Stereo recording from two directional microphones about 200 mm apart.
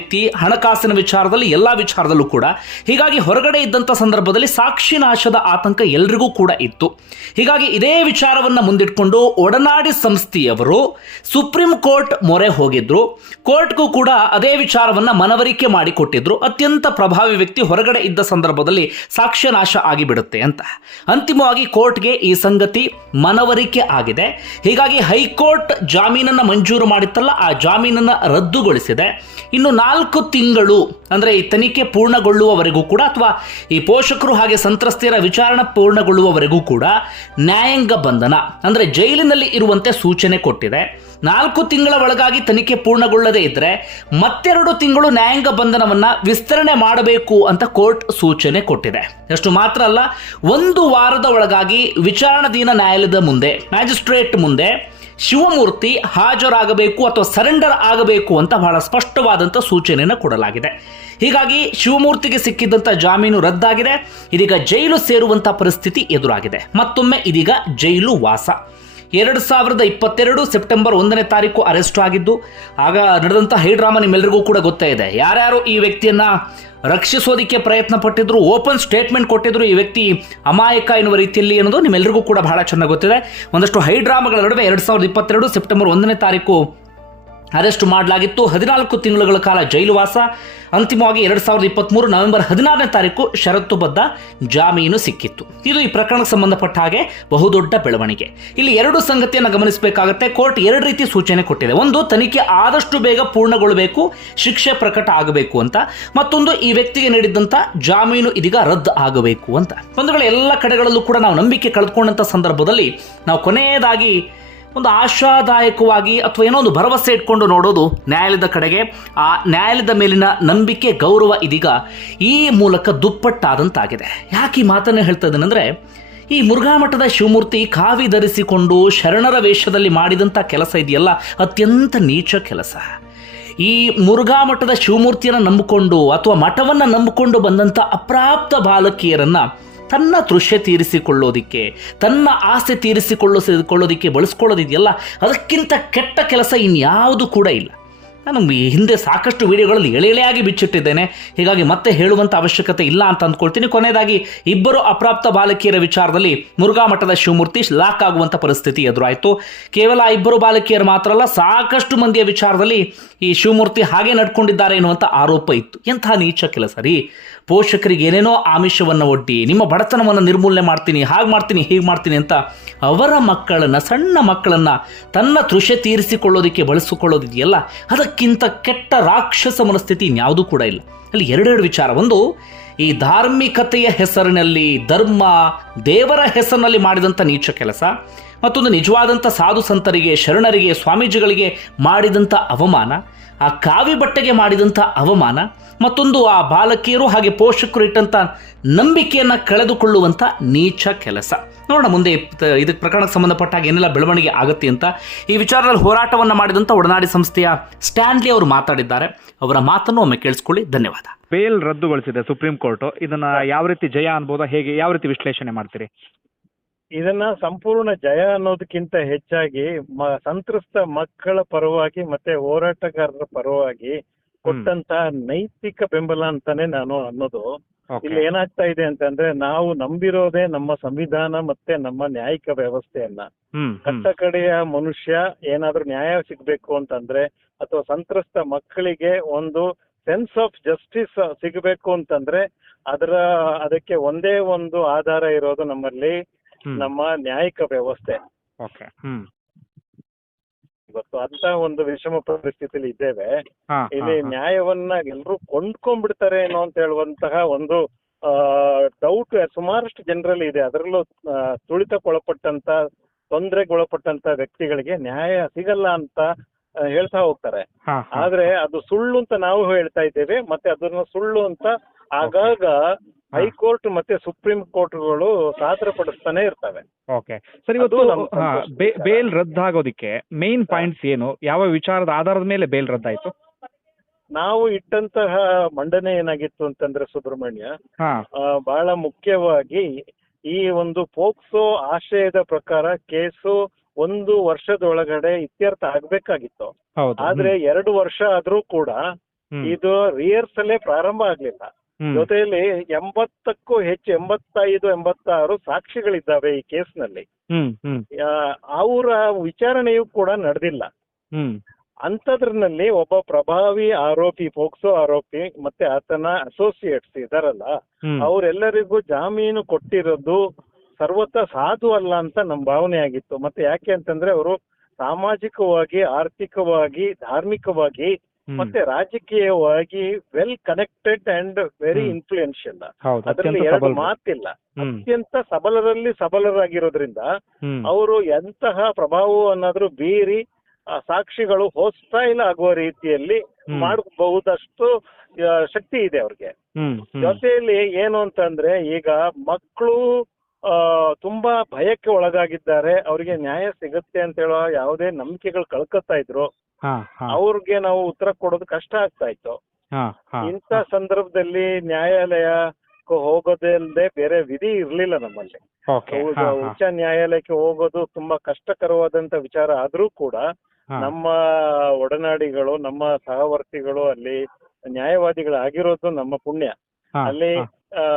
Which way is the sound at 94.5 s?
25° left (ahead or behind).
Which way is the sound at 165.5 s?
20° left (ahead or behind).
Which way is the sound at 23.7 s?
25° left (ahead or behind).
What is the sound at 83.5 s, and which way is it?
Speech, 15° left (ahead or behind).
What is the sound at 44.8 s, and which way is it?
Speech, 15° left (ahead or behind).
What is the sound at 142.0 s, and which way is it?
Speech, 25° left (ahead or behind).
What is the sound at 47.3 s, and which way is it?
Speech, 20° left (ahead or behind).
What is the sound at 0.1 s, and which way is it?
Speech, 25° left (ahead or behind).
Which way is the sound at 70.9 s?
25° left (ahead or behind).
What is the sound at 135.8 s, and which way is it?
Speech, 20° left (ahead or behind).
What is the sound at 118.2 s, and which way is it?
Speech, 15° left (ahead or behind).